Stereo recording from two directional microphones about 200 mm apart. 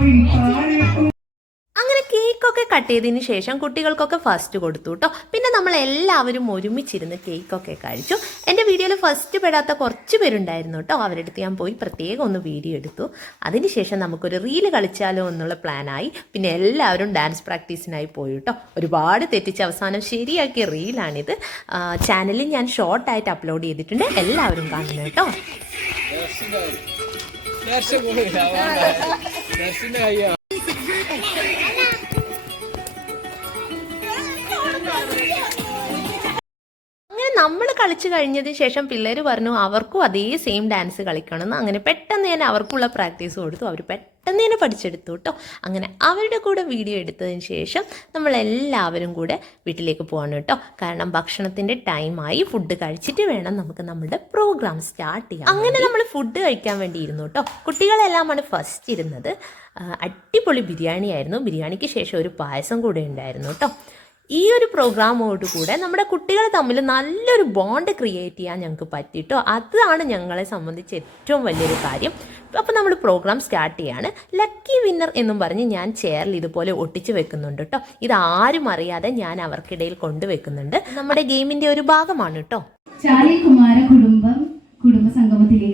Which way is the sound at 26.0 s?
40° right (ahead or behind).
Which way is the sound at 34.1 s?
10° right (ahead or behind).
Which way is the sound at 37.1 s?
10° left (ahead or behind).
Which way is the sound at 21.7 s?
5° left (ahead or behind).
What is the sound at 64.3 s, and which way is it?
A woman's voice, 10° left (ahead or behind).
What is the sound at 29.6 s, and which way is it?
Speech, 55° right (ahead or behind).